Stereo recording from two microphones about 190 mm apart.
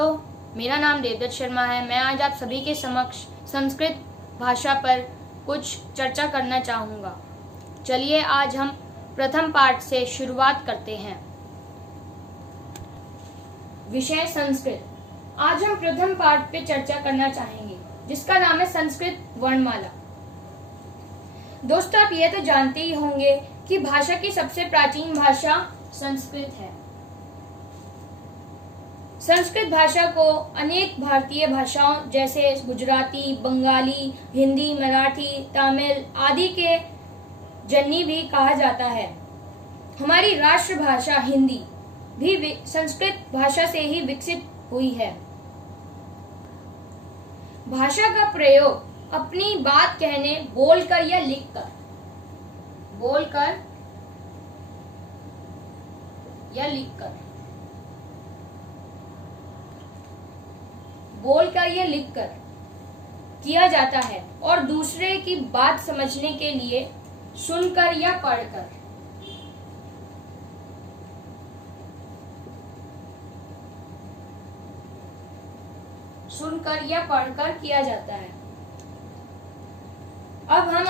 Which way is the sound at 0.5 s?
Centre (ahead or behind).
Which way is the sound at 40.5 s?
45° right (ahead or behind).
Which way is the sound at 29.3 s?
40° right (ahead or behind).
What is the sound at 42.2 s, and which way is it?
A woman's voice, 40° right (ahead or behind).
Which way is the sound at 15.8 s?
45° right (ahead or behind).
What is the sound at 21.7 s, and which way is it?
A woman's voice, 40° right (ahead or behind).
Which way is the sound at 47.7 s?
40° right (ahead or behind).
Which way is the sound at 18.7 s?
45° right (ahead or behind).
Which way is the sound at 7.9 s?
Centre (ahead or behind).